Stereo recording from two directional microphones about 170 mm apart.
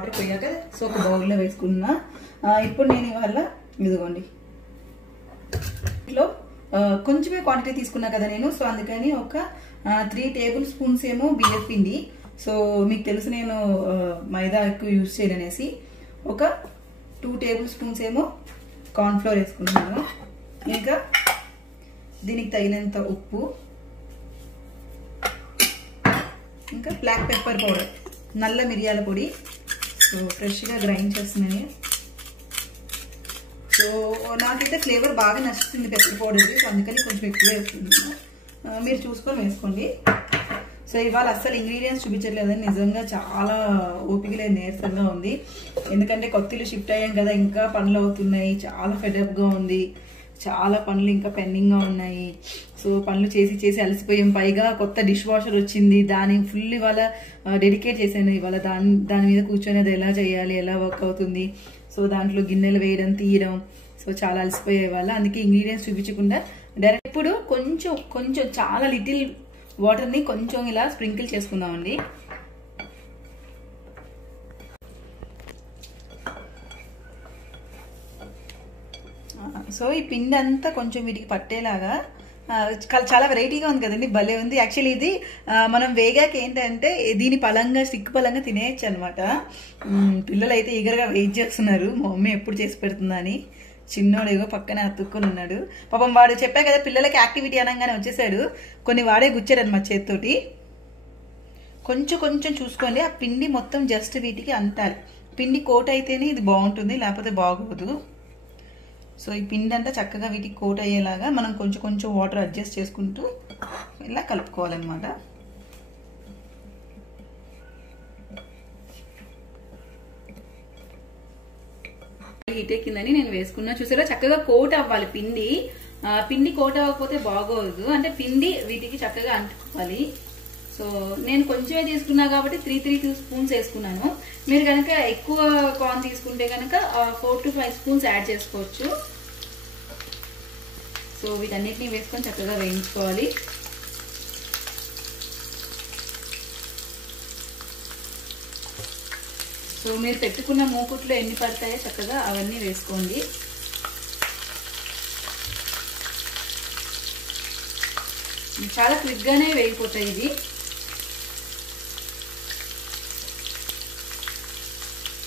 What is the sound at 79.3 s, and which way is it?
A woman's voice, 50° left (ahead or behind).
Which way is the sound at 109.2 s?
55° left (ahead or behind).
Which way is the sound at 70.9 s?
55° left (ahead or behind).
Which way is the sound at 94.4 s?
55° left (ahead or behind).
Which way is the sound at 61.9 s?
50° left (ahead or behind).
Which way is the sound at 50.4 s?
45° left (ahead or behind).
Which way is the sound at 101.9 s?
55° left (ahead or behind).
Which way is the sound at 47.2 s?
50° left (ahead or behind).